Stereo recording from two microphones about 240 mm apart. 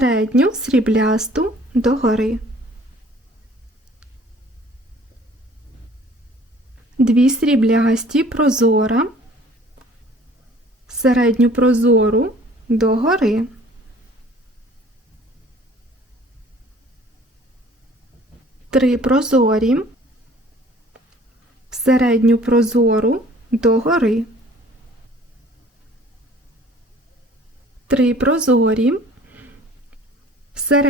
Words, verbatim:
Середню сріблясту догори. Дві сріблясті прозора, середню прозору догори. Три прозорі, середню прозору догори. Три прозорі, середню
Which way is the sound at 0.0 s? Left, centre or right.
Centre.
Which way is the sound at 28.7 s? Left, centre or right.
Centre.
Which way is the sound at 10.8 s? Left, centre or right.
Centre.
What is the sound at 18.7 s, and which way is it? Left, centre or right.
A woman's voice, centre.